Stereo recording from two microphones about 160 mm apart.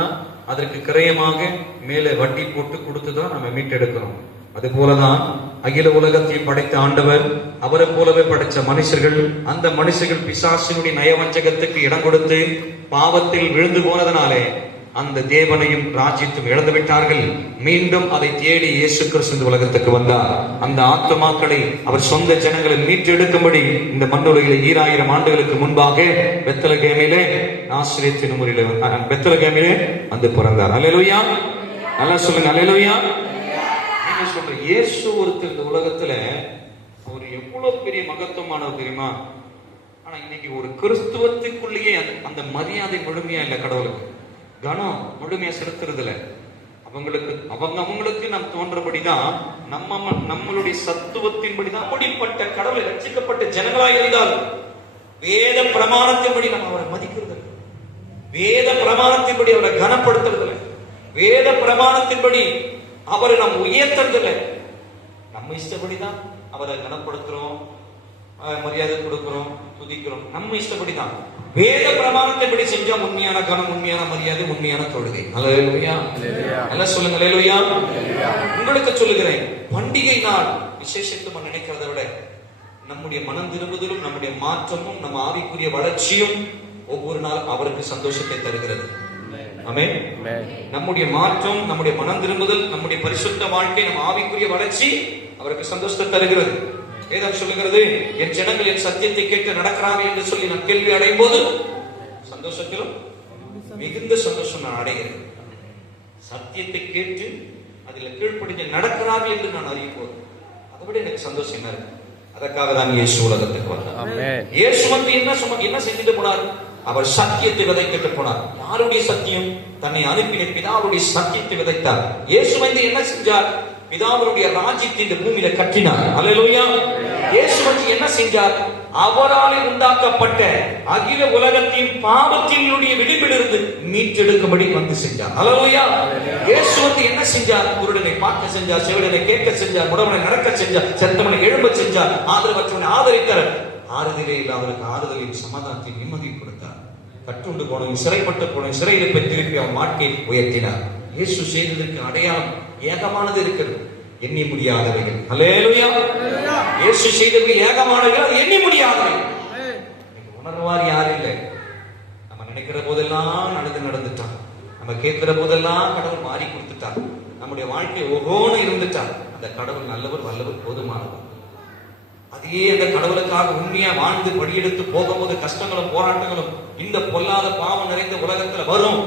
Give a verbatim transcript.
அதற்கு கிரயமாக மேலே வட்டி போட்டு கொடுத்துதான் நம்ம மீட்டெடுக்கிறோம். அது போலதான் அகில உலகத்தை படைத்த ஆண்டவர் அவரை போலவே படைச்ச மனுஷர்கள், அந்த மனுஷர்கள் பிசாசினுடைய நயவஞ்சகத்துக்கு இடம் கொடுத்து பாவத்தில் விழுந்து போனதனாலே அந்த தேவனையும் ராஜ்யத்தையும் இழந்து விட்டார்கள். மீண்டும் அதை தேடி இயேசு கிறிஸ்து இந்த உலகத்துக்கு வந்தார். அந்த ஆத்மாக்களை அவர் சொந்த ஜனங்களை மீட்டெடுக்கும்படி இந்த மண்ணுலகில ஈராயிரம் ஆண்டுகளுக்கு முன்பாக பெத்லகேமிலே நாசரேத்தின் ஊரிலே பெத்லகேமிலே வந்து பிறந்தார். அல்லேலூயா, நல்லா சொல்லுங்க அல்லேலூயா. நீங்க சொல்ற இயேசு ஒருத்தர் இந்த உலகத்துல அவர் எவ்வளவு பெரிய மகத்துவமானவர் தெரியுமா? ஆனா இன்னைக்கு ஒரு கிறிஸ்துவத்துக்குள்ளேயே அந்த மரியாதை முழுமையா இல்ல, கடவுளுக்கு கனம் முழுமையா செலுத்துறது இல்ல. அவங்களுக்கு அவங்க அவங்களுக்கு நம் தோன்றபடிதான் நம்ம நம்மளுடைய சத்துவத்தின்படிதான் அப்படிப்பட்ட கடவுளை ரட்சிக்கப்பட்ட ஜனங்களாய் இருந்தால் வேத பிரமாணத்தின்படி நம்ம அவரை மதிக்கிறது, வேத பிரமாணத்தின்படி அவரை கனப்படுத்துறது இல்லை, வேத பிரமாணத்தின்படி அவரை நாம் உயர்த்துறது இல்லை. நம்ம இஷ்டப்படிதான் அவரை கனப்படுத்துறோம், மரியாதை கொடுக்கிறோம், துதிக்கிறோம், நம்ம இஷ்டப்படிதான். வேத பிரமாணத்தின்படி செஞ்சா உண்மையான கனம், உண்மையான மரியாதை, உண்மையான தொழுகை. அல்லேலூயா, நல்லா சொல்லுங்க அல்லேலூயா. உங்களுக்கு சொல்லுகிறேன், பண்டிகை நாள் விசேஷத்துவம் நினைக்கிறத விட நம்முடைய மனம் திரும்புதலும் நம்முடைய மாற்றமும் நம்ம ஆவிக்குரிய வளர்ச்சியும் ஒவ்வொரு நாள் அவருக்கு சந்தோஷத்தை தருகிறது. ஆமென். நம்முடைய மாற்றம், நம்முடைய மனம் திரும்புதல், நம்முடைய பரிசுத்த வாழ்க்கை, நம்ம ஆவிக்குரிய வளர்ச்சி அவருக்கு சந்தோஷத்தை தருகிறது. வேதம் சொல்லுகிறது, என் ஜனங்கள் என் சத்தியத்தை கேட்டு நடக்கிறார்கள் என்று சொல்லி நான் கேள்வி அடையும் போது சந்தோஷத்திலும் மிகுந்த சந்தோஷம் நான் அடைகிறேன். சத்தியத்தை கேட்டு அதில் கீழ்ப்படிஞ்சு நடக்கிறார்கள் என்று நான் அறியும் போது அதை விட எனக்கு சந்தோஷம் என்ன இருக்கு? அதற்காக தான் இயேசு உலகத்துக்கு வந்தார். இயேசு வந்து என்ன சும்மா என்ன செஞ்சுட்டு போனார்? அவர் சத்தியத்தை விதைக்கிட்டு போனார். யாருடைய சத்தியம்? தன்னை அனுப்பின பிதாவுடைய சத்தியத்தை விதைத்தார். இயேசு வந்து என்ன செஞ்சார்? பிதாவுடைய ராஜ்யத்தை இந்த பூமியில கட்டினார். அல்லேலூயா. இயேசு வந்து என்ன செஞ்சார்? அவரால் உண்டாக்கப்பட்ட அகில உலகத்தின் பாவத்தினுடைய விளிம்பிலிருந்து மீட்டெடுக்கும்படி வந்து செஞ்சார். அல்லேலூயா. இயேசு வந்து என்ன செஞ்சார்? குருடனை பார்க்க செஞ்சார், செவிடனை கேட்க செஞ்சார், முடவனை நடக்க செஞ்சார், செத்தவனை எழும்ப செஞ்சார், ஆதரவற்றவனை ஆதரித்தார். ஆறுதலே இல்லை அவருக்கு ஆறுதலின் சமாதானத்தை நிம்மதி கொடுத்தார். கட்டுண்டு போனவன், சிறைப்பட்டு போனவன் சிறையில் போய் திருப்பி அவன் வாழ்க்கையை உயர்த்தினார். இயேசு செய்ததற்கு அடையாளம் ஏகமானது இருக்கிறது, எண்ணி முடியாதவைகள். அல்லேலூயா. இயேசு செய்தது ஏகமானவைகள், எண்ணி முடியாதவை. உணர்வார் யாரும் இல்லை. நம்ம நினைக்கிற போதெல்லாம் நடந்து நடந்துட்டான், நம்ம கேட்கிற போதெல்லாம் கடவுள் மாறி கொடுத்துட்டார், நம்முடைய வாழ்க்கை ஒவ்வொன்னு இருந்துட்டார். அந்த கடவுள் நல்லவர், வல்லவர், போதுமானவர். அதே அந்த கடவுளுக்காக உண்மையா வாழ்ந்து படியெடுத்து போகும்போது கஷ்டங்களும் போராட்டங்களும் இந்த பொல்லாத பாவம் நிறைந்த உலகத்துல வரும்.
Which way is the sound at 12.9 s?
75° left (ahead or behind).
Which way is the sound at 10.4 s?
80° left.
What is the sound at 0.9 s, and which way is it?
A man's voice, 75° left (ahead or behind).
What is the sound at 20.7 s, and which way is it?
A man's voice, 35° left (ahead or behind).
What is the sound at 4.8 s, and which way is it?
A man's voice, 70° left (ahead or behind).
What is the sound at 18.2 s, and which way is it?
Speech, 65° left (ahead or behind).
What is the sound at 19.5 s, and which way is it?
A man's voice, 45° left (ahead or behind).